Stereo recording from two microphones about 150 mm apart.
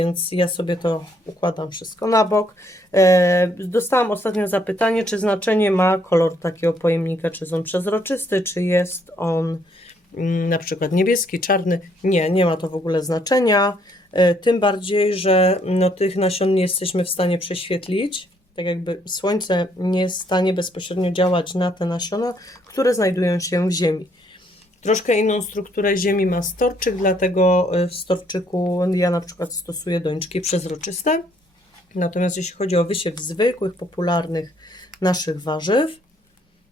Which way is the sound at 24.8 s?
50° left (ahead or behind).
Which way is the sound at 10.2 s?
65° left (ahead or behind).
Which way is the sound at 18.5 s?
30° left (ahead or behind).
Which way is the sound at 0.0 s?
35° left (ahead or behind).